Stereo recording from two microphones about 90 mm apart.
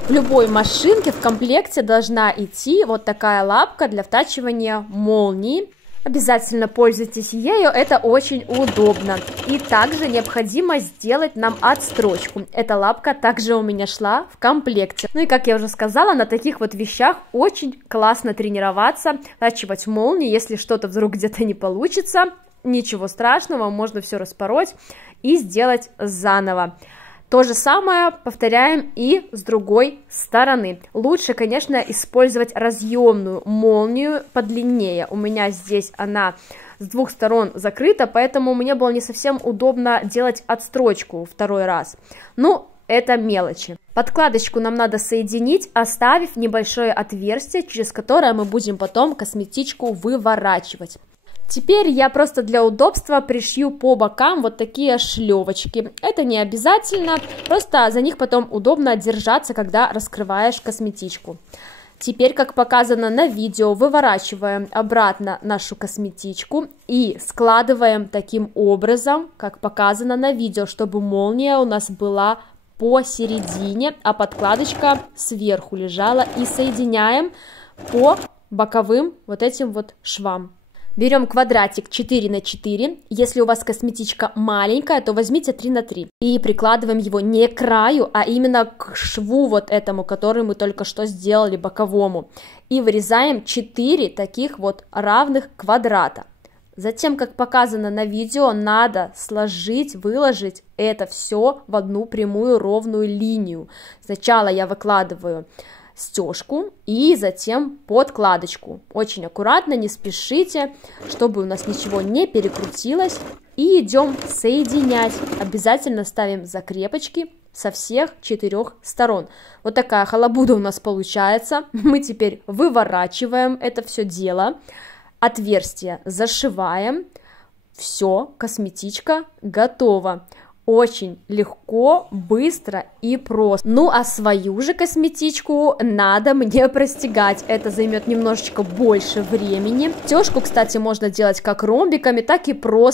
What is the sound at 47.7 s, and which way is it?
A woman's voice, 25° left (ahead or behind).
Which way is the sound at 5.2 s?
50° left (ahead or behind).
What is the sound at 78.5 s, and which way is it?
A woman's voice, 60° left (ahead or behind).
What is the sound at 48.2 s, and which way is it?
Speech, 50° left (ahead or behind).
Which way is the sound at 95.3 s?
40° left (ahead or behind).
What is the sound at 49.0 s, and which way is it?
A woman's voice, 50° left (ahead or behind).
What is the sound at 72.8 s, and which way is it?
A woman's voice, 50° left (ahead or behind).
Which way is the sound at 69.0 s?
45° left (ahead or behind).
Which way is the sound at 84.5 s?
55° left (ahead or behind).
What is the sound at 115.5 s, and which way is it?
A woman's voice, 50° left (ahead or behind).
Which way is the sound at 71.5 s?
65° left (ahead or behind).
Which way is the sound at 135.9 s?
55° left (ahead or behind).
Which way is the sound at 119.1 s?
35° left (ahead or behind).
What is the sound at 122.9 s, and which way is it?
A woman's voice, 50° left (ahead or behind).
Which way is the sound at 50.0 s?
40° left (ahead or behind).